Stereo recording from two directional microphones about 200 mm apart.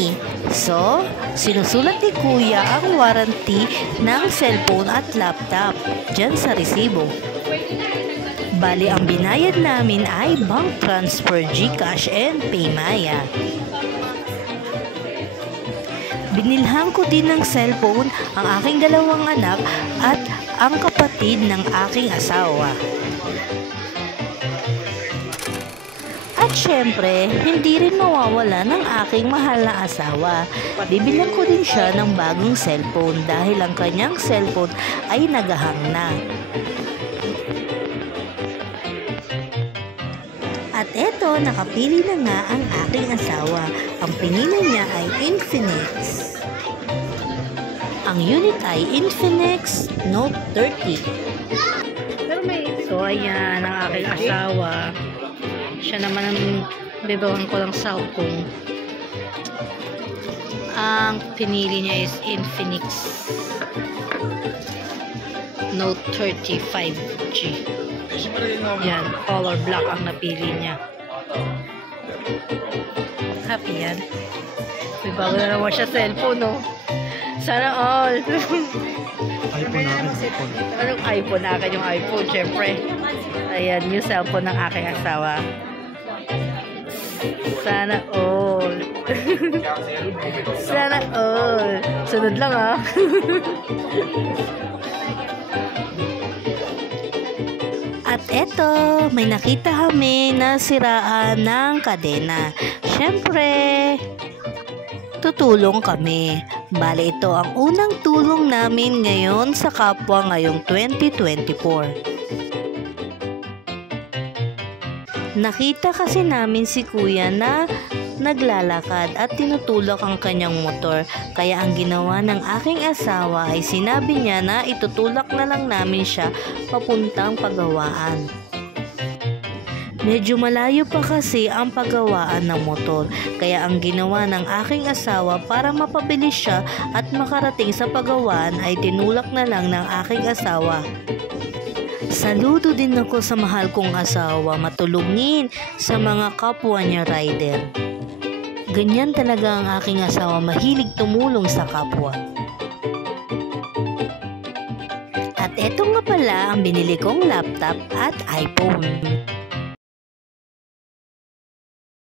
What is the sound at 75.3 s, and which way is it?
Speech, centre (ahead or behind).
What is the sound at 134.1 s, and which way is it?
Speech, 45° right (ahead or behind).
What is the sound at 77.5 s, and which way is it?
Speech, centre (ahead or behind).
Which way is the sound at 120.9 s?
45° right (ahead or behind).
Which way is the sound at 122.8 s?
40° right (ahead or behind).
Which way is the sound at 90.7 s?
15° left (ahead or behind).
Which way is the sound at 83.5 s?
5° left (ahead or behind).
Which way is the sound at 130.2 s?
45° right (ahead or behind).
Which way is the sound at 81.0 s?
Centre (ahead or behind).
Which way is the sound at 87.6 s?
Centre (ahead or behind).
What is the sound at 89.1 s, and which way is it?
Music, 10° left (ahead or behind).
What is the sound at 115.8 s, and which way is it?
Speech, 40° right (ahead or behind).